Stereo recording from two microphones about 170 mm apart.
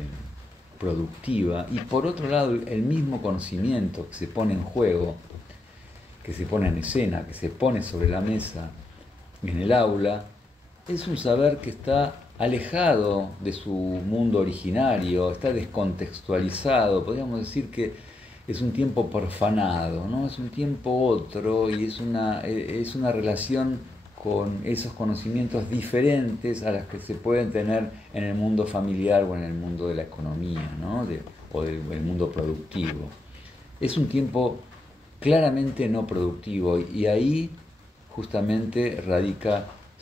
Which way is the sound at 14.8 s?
5° right (ahead or behind).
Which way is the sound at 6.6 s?
10° right (ahead or behind).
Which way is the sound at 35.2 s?
5° right (ahead or behind).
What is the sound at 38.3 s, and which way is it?
Speech, 5° right (ahead or behind).